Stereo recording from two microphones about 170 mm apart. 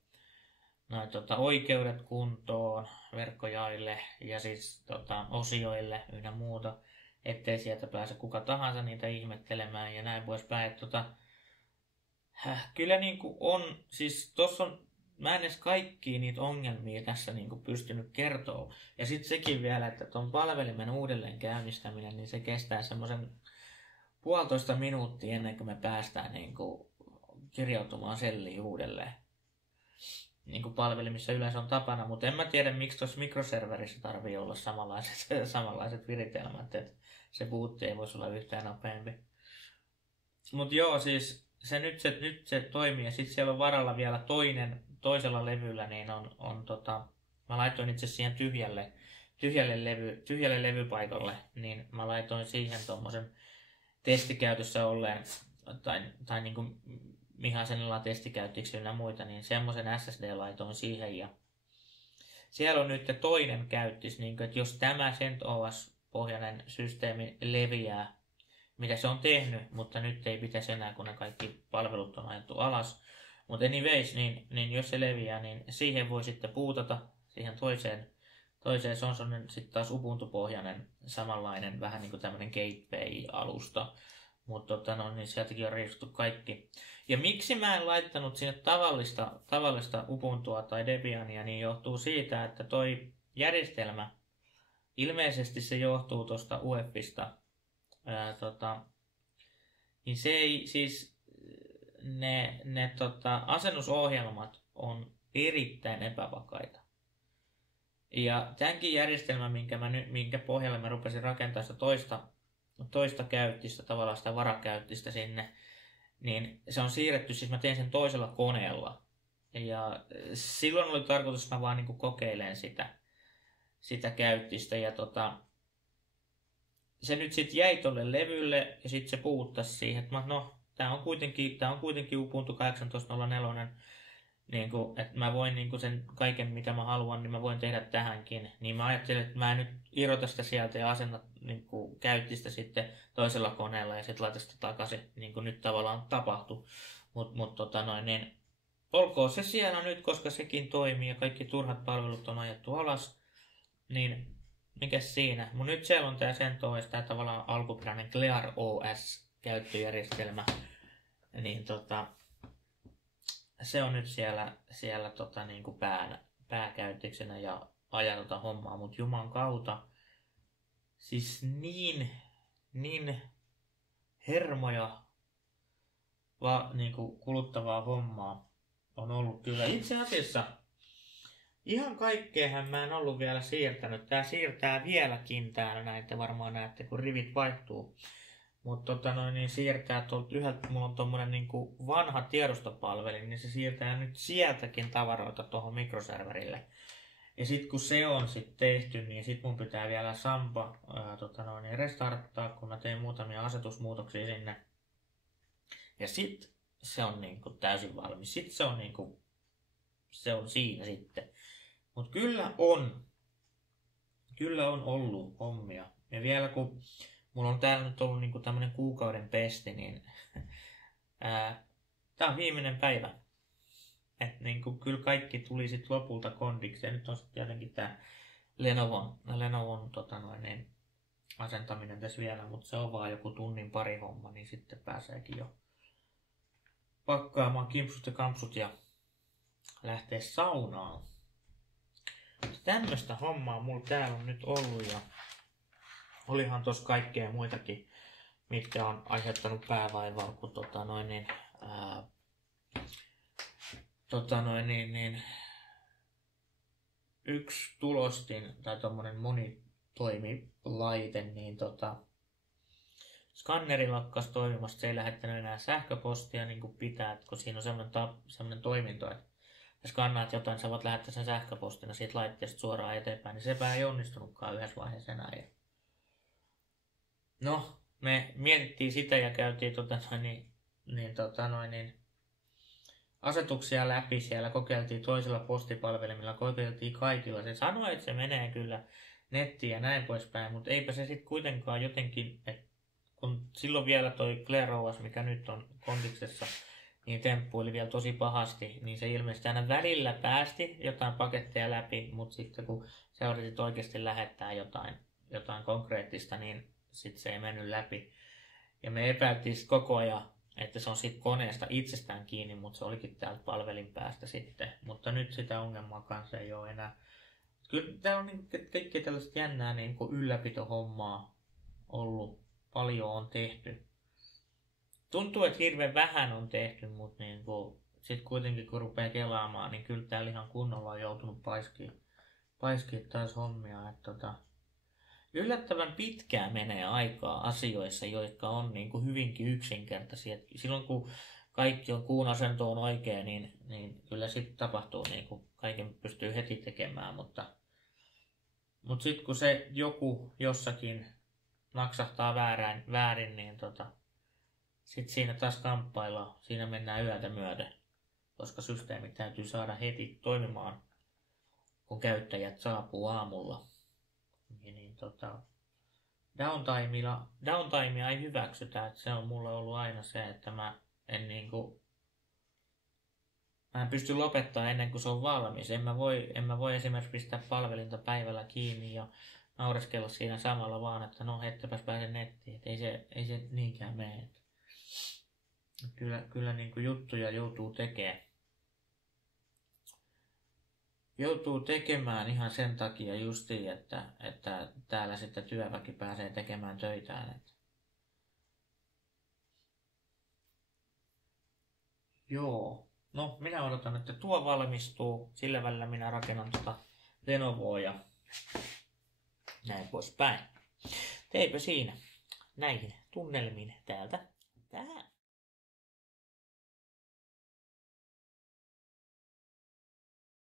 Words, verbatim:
noin, tota, oikeudet kuntoon verkkojaille ja siis tota, osioille ynnä muuta, ettei sieltä pääse kuka tahansa niitä ihmettelemään ja näin poispäin. Tota, häh, kyllä niinku on, siis tossa on, mä en edes kaikkia niitä ongelmia tässä niinku pystynyt kertoa. Ja sitten sekin vielä, että tuon palvelimen uudelleen käynnistäminen, niin se kestää semmoisen puolitoista minuuttia ennen kuin me päästään niinku kirjautumaan selliin uudelleen. Niin kuin palvelimissa yleensä on tapana, mutta en mä tiedä miksi tuossa mikroserverissä tarvii olla samanlaiset, samanlaiset viritelmät, että se bootti ei voisi olla yhtään nopeampi. Mutta joo, siis se nyt, se nyt se toimii ja sitten siellä on varalla vielä toinen, toisella levyllä, niin on, on tota, mä laitoin itse siihen tyhjälle, tyhjälle, levy, tyhjälle levypaikalle, niin mä laitoin siihen tommosen testikäytössä olleen, tai, tai niinku Mihasenilla testikäyttiksi ynnä muita, niin semmoisen S S D laitoin siihen ja siellä on nyt toinen käyttis, niin että jos tämä CentOS-pohjainen systeemi leviää, mitä se on tehnyt, mutta nyt ei pitäisi enää, kun ne kaikki palvelut on ajettu alas. Mutta anyways, niin, niin jos se leviää, niin siihen voi sitten puutata siihen toiseen. Toiseen se on sellainen sitten taas Ubuntu-pohjainen, samanlainen, vähän niin kuin tämmöinen Gateway-alusta. Mutta tota, no, niin sieltäkin on riisuttu kaikki. Ja miksi mä en laittanut sinne tavallista, tavallista Ubuntua tai Debiania, niin johtuu siitä, että toi järjestelmä, ilmeisesti se johtuu tuosta U E F:istä, ää, tota, niin se ei, siis ne, ne tota, asennusohjelmat on erittäin epävakaita. Ja tämänkin järjestelmän, minkä, mä, minkä pohjalle mä rupesin rakentamaan sitä toista, toista käyttistä, tavallaan sitä varakäyttistä sinne, niin se on siirretty, siis mä tein sen toisella koneella. Ja silloin oli tarkoitus, että mä vaan niin kokeilen sitä, sitä käyttistä. Ja tota, se nyt sitten jäi tolle levylle ja sitten se puuttasi siihen, että no, tää on kuitenkin, tää on kuitenkin Ubuntu kahdeksantoista nolla neljä, niin kuin, että mä voin niin kuin sen kaiken mitä mä haluan, niin mä voin tehdä tähänkin. Niin mä ajattelin, että mä en nyt irrota sitä sieltä ja asenna niin kuin käyttistä sitten toisella koneella ja sitten laita sitä takaisin, niin kuin nyt tavallaan tapahtui. Mutta mut, tota noin, niin olkoon se siellä nyt, koska sekin toimii ja kaikki turhat palvelut on ajettu alas, niin mikäs siinä? Mun nyt siellä on tää CentOS, tää tavallaan alkuperäinen ClearOS-käyttöjärjestelmä, niin tota, se on nyt siellä, siellä tota, niin kuin pään, pääkäyttiksenä ja ajaa tota hommaa, mutta Juman kautta siis niin, niin hermoja va, niin kuin kuluttavaa hommaa on ollut kyllä. Itse asiassa ihan kaikkeenhan mä en ollut vielä siirtänyt. Tää siirtää vieläkin täällä, näin te varmaan näette, kun rivit vaihtuu. Mutta tota noin, niin siirtää tuolta yhdeltä, mulla on tommonen niinku vanha tiedostopalvelin, niin se siirtää nyt sieltäkin tavaroita tuohon mikroserverille. Ja sit kun se on sit tehty, niin sit mun pitää vielä Sampa ää, tota noin, niin restarttaa, kun mä tein muutamia asetusmuutoksia sinne. Ja sit se on niinku täysin valmis. Sit se on niinku, se on siinä sitten. Mut kyllä on Kyllä on ollut hommia. Ja vielä kun mulla on täällä nyt ollut niinku tämmönen kuukauden pesti, niin ää, tää on viimeinen päivä. Että niinku kyllä kaikki tuli sit lopulta kondiksi. Ja nyt on sitten jotenkin tää Lenovon, Lenovon tota noin, niin asentaminen tässä vielä, mutta se on vaan joku tunnin pari homma, niin sitten pääseekin jo pakkaamaan kimpsut ja kampsut ja lähtee saunaan. Tämmöstä hommaa mulla täällä on nyt ollut ja olihan tossa kaikkea muitakin, mitkä on aiheuttanut päävaivaa, kun tota noin niin, ää, tota noin niin, niin yksi tulostin tai tommonen monitoimilaite, niin tota skanneri lakkas toimimasta, se ei lähettänyt enää sähköpostia niin kuin pitää, kun siinä on semmoinen, ta- semmoinen toiminto, että jos skannaat jotain, sä voit lähettää sen sähköpostina siitä laitteesta suoraan eteenpäin, niin sepä ei onnistunutkaan yhdessä vaiheessa enää. No, me mietittiin sitä ja käytiin tota noin, niin, niin, tota noin, niin, asetuksia läpi siellä, kokeiltiin toisilla postipalvelimilla, kokeiltiin kaikilla. Se sanoi, että se menee kyllä nettiin ja näin poispäin, mutta eipä se sitten kuitenkaan jotenkin, että kun silloin vielä toi Claire O S, mikä nyt on kondiksessa, niin temppuili vielä tosi pahasti, niin se ilmeisesti aina välillä päästi jotain paketteja läpi, mutta sitten kun se yritit oikeasti lähettää jotain, jotain konkreettista, niin sitten se ei mennyt läpi. Ja me epäiltiin koko ajan, että se on siitä koneesta itsestään kiinni, mutta se olikin täältä palvelin päästä sitten. Mutta nyt sitä ongelmaa kanssa ei ole enää. Kyllä täällä on niin kaikkea tällaista jännää niin ylläpitohommaa ollut. Paljon on tehty. Tuntuu, että hirveän vähän on tehty, mutta niin sitten kuitenkin kun rupeaa kelaamaan, niin kyllä täällä ihan kunnolla on joutunut paiskiin, paiskiin taas hommia. Että tota, yllättävän pitkään menee aikaa asioissa, jotka on niin kuin hyvinkin yksinkertaisia. Silloin kun kaikki on kuun asentoon oikein, niin, niin kyllä sitten tapahtuu, niin kuin kaiken pystyy heti tekemään. Mutta, mutta sitten kun se joku jossakin naksahtaa väärin, väärin niin tota, sitten siinä taas kamppaillaan. Siinä mennään yötä myöten, koska systeemi täytyy saada heti toimimaan, kun käyttäjät saapuu aamulla. Ja niin, tota, downtimea, downtimea ei hyväksytä, että se on mulle ollut aina se, että mä en niinku, mä en pysty lopettaa ennen kuin se on valmis. En mä voi, en mä voi esimerkiksi pistää palvelinta päivällä kiinni ja naureskella siinä samalla vaan, että no ettepäs pääse nettiin, että ei se, ei se niinkään mene. Kyllä, kyllä niinku juttuja joutuu tekemään. Joutuu tekemään ihan sen takia justiin, että, että täällä sitten työväki pääsee tekemään töitään. Että joo. No, minä odotan, että tuo valmistuu. Sillä välillä minä rakennan tuota Lenovoa ja näin poispäin. Teipä siinä näihin tunnelmiin täältä tähän.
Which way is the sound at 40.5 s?
35° right (ahead or behind).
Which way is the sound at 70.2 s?
35° right (ahead or behind).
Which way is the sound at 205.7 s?
40° right (ahead or behind).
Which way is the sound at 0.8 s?
35° right (ahead or behind).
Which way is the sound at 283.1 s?
35° right (ahead or behind).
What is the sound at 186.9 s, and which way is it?
Speech, 40° right (ahead or behind).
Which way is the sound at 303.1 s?
35° right (ahead or behind).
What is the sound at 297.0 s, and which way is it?
Speech, 35° right (ahead or behind).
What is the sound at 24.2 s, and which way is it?
Speech, 35° right (ahead or behind).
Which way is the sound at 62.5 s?
35° right (ahead or behind).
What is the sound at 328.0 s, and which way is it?
Speech, 35° right (ahead or behind).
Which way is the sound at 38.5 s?
40° right (ahead or behind).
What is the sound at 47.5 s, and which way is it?
Speech, 35° right (ahead or behind).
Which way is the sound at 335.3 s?
35° right (ahead or behind).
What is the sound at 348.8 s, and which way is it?
Speech, 35° right (ahead or behind).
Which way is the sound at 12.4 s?
40° right (ahead or behind).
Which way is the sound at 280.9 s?
30° right (ahead or behind).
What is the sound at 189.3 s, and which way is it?
Speech, 40° right (ahead or behind).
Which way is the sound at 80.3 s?
35° right (ahead or behind).